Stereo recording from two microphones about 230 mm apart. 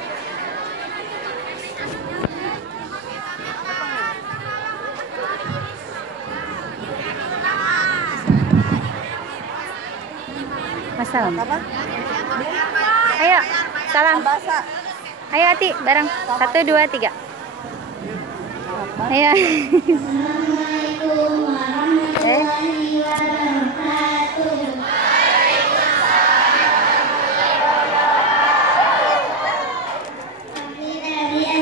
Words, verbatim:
Masalam. Apa? Ayo, salam. Ayo Ati, bareng. Satu, dua, tiga. Ayo. Eh.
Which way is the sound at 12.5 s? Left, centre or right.
Right.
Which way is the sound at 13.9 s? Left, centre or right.
Centre.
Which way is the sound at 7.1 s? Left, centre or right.
Right.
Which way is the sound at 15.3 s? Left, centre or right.
Centre.